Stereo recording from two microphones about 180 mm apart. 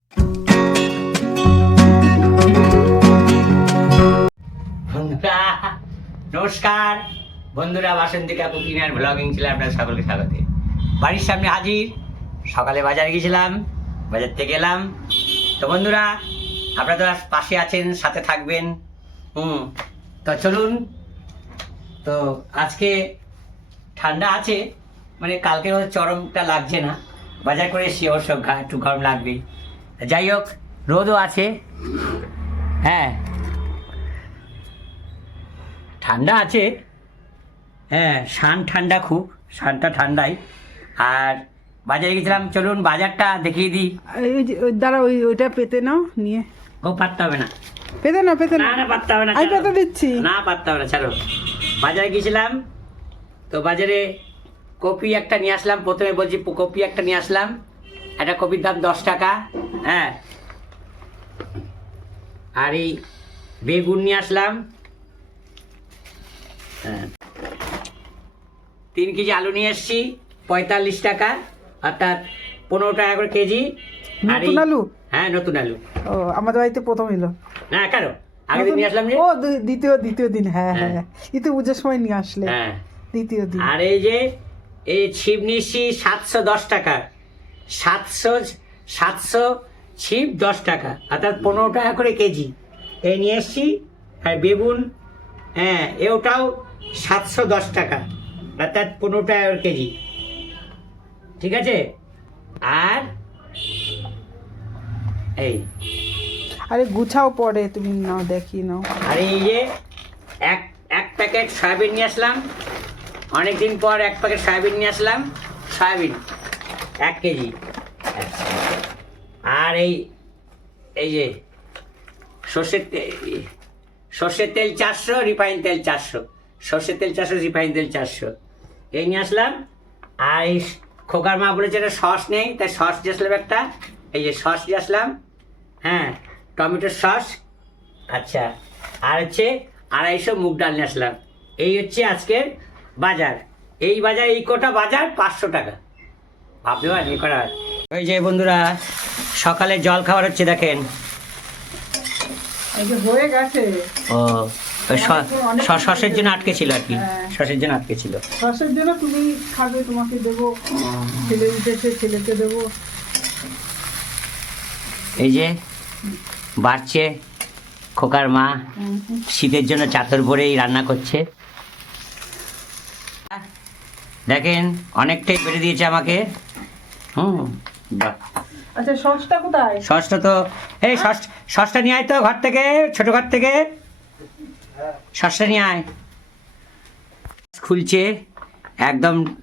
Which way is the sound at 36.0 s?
25° left (ahead or behind).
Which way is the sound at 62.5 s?
Centre (ahead or behind).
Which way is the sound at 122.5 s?
5° right (ahead or behind).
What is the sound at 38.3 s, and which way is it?
Speech, 70° left (ahead or behind).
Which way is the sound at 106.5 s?
Centre (ahead or behind).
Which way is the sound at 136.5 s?
Centre (ahead or behind).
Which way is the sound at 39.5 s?
15° right (ahead or behind).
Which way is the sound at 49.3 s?
Centre (ahead or behind).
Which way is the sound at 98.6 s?
15° right (ahead or behind).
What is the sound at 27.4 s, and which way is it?
Speech, 15° right (ahead or behind).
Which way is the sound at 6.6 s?
Centre (ahead or behind).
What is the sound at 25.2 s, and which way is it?
Speech, 10° right (ahead or behind).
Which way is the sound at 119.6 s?
Centre (ahead or behind).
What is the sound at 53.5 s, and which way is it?
Speech, 5° right (ahead or behind).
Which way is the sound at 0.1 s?
Centre (ahead or behind).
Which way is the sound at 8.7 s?
Centre (ahead or behind).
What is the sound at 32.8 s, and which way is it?
Speech, 35° right (ahead or behind).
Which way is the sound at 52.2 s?
5° right (ahead or behind).